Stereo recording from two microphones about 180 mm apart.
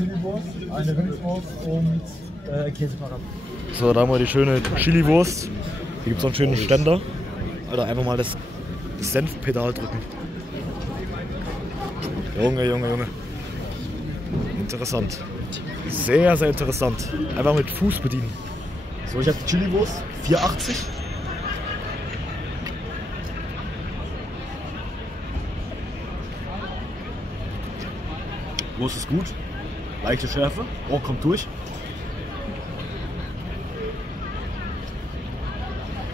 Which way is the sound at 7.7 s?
25° right (ahead or behind).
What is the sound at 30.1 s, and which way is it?
A man's voice, 20° right (ahead or behind).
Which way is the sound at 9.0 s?
10° right (ahead or behind).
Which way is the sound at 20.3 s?
Centre (ahead or behind).